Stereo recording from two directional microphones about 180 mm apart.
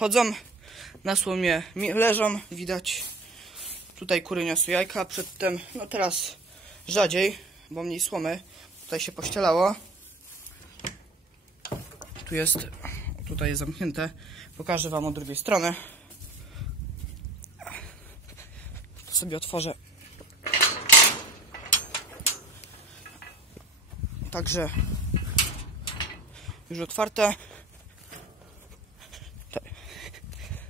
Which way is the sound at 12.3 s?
10° left (ahead or behind).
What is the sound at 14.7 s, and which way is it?
A man's voice, 10° right (ahead or behind).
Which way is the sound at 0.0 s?
Centre (ahead or behind).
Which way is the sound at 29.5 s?
10° left (ahead or behind).